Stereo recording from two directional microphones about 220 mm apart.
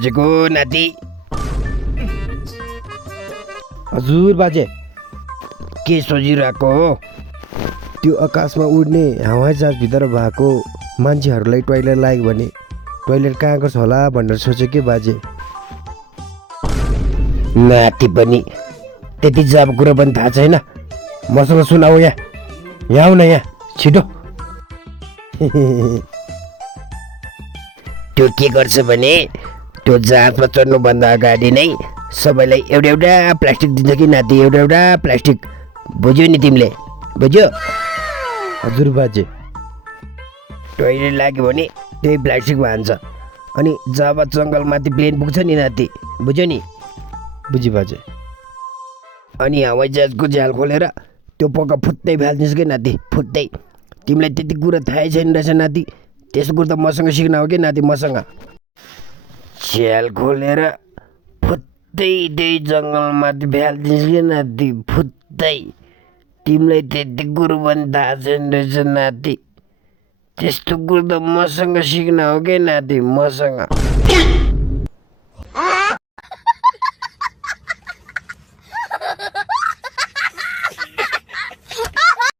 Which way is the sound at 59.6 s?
35° right (ahead or behind).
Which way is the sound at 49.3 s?
35° right (ahead or behind).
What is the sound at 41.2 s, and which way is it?
Speech, 30° right (ahead or behind).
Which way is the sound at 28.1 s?
35° right (ahead or behind).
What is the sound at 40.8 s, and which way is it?
Speech, 35° right (ahead or behind).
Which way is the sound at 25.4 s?
35° right (ahead or behind).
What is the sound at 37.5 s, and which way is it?
Music, centre (ahead or behind).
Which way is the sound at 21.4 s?
30° right (ahead or behind).